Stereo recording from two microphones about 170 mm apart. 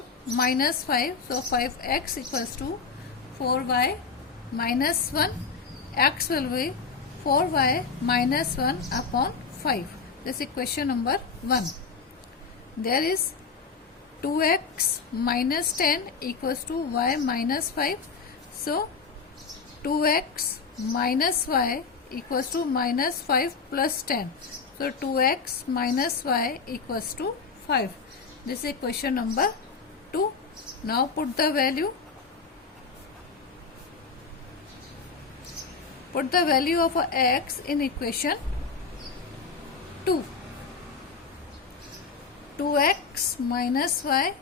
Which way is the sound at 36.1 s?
60° left (ahead or behind).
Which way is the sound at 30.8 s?
60° left (ahead or behind).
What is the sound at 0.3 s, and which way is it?
A woman's voice, 60° left (ahead or behind).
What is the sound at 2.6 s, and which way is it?
A woman's voice, 70° left (ahead or behind).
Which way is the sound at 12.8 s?
60° left (ahead or behind).